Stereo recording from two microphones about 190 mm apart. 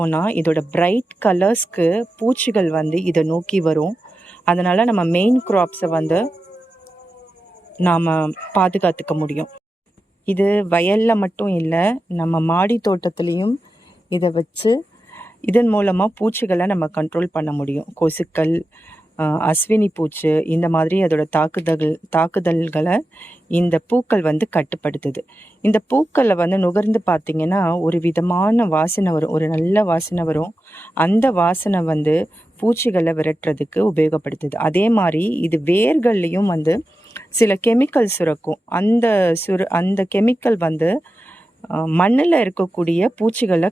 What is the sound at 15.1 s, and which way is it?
Speech, 10° left (ahead or behind).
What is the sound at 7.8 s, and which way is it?
Speech, 10° left (ahead or behind).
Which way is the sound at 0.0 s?
10° left (ahead or behind).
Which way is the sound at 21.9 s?
10° left (ahead or behind).